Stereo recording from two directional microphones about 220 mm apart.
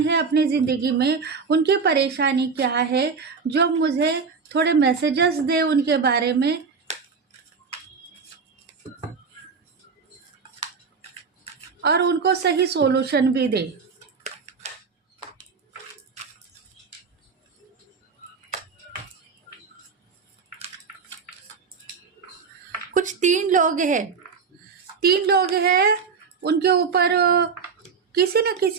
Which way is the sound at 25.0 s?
45° right (ahead or behind).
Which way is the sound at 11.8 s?
50° right (ahead or behind).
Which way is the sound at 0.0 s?
50° right (ahead or behind).